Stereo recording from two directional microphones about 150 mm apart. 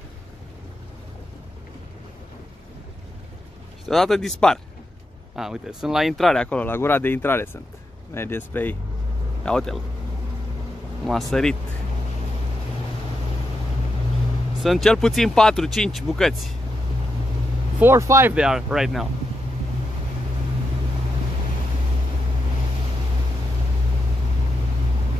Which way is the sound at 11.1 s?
Centre (ahead or behind).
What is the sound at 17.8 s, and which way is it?
Speech, 15° right (ahead or behind).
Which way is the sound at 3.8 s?
Centre (ahead or behind).